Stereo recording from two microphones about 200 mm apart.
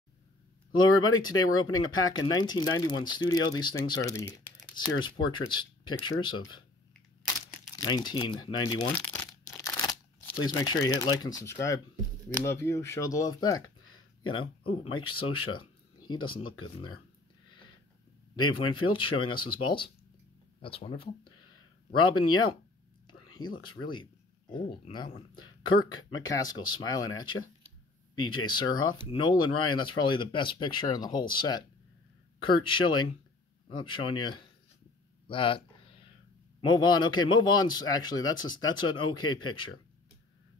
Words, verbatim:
Hello everybody, today we're opening a pack in nineteen ninety-one Studio. These things are the Sears Portraits pictures of nineteen ninety-one. Please make sure you hit like and subscribe. We love you, show the love back. You know, oh, Mike Scioscia, he doesn't look good in there. Dave Winfield showing us his balls. That's wonderful. Robin Yount, he looks really old in that one. Kirk McCaskill smiling at you. B J Surhoff. Nolan Ryan, that's probably the best picture in the whole set. Curt Schilling, I'm showing you that. Mo Vaughn, okay, Mo Vaughn's actually, that's a, that's an okay picture.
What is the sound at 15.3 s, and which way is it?
Speech, 90° left.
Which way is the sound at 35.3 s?
25° left (ahead or behind).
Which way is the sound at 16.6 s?
25° left (ahead or behind).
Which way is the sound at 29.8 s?
25° left (ahead or behind).